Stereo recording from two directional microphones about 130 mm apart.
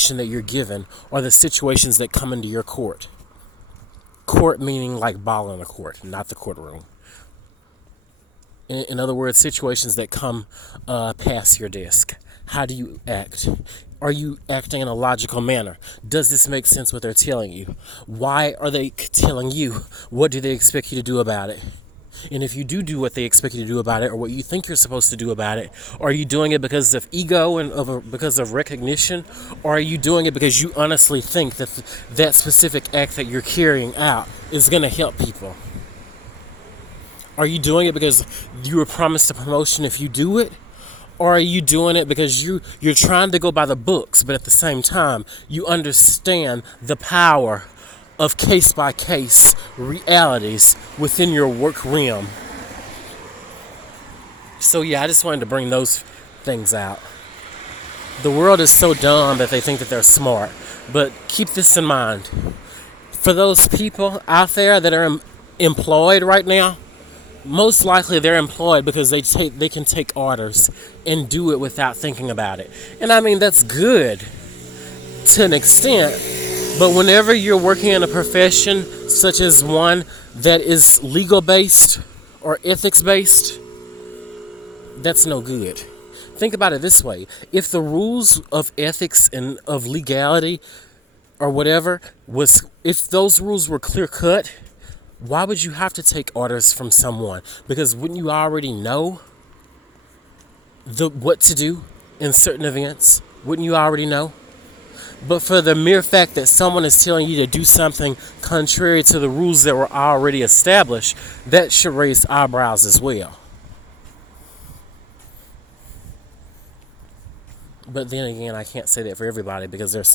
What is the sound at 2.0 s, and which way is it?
Speech, 50° left (ahead or behind).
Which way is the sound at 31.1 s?
25° left (ahead or behind).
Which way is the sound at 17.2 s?
30° left (ahead or behind).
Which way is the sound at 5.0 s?
35° left (ahead or behind).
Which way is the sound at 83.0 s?
20° left (ahead or behind).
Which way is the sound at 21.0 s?
45° left (ahead or behind).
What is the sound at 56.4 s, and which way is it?
Speech, 30° left (ahead or behind).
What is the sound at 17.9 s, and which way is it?
Speech, 35° left (ahead or behind).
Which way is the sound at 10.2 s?
30° left (ahead or behind).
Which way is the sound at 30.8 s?
15° left (ahead or behind).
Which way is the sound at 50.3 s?
20° left (ahead or behind).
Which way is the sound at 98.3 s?
45° left (ahead or behind).